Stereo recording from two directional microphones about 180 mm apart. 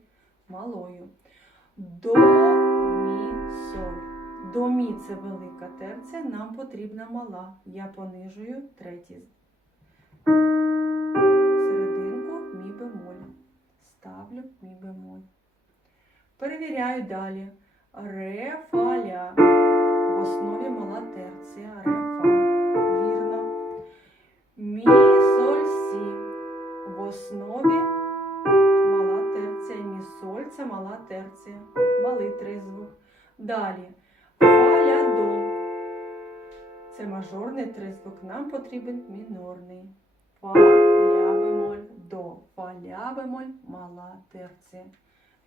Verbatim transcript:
малою. До, мі, соль. До, мі – це велика терція, нам потрібна мала. Я понижую третій. Серединку, мі бемоль. Ставлю мі бемоль. Перевіряю далі. Ре, фа, ля. В основі мала терція. Ре, фа. Вірно. Мі, соль, сі. В основі мала терція. Мі, соль – це мала терція. Малий тризвук. Далі. Фа, ля, до. Це мажорний тризвук. Нам потрібен мінорний. Фа, ля, бемоль, до. Фа, ля, бемоль, мала терція.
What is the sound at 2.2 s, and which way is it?
Piano, 5° left (ahead or behind).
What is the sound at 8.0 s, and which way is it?
Speech, 15° left (ahead or behind).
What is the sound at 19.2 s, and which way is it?
Piano, 5° left (ahead or behind).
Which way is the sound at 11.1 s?
Centre (ahead or behind).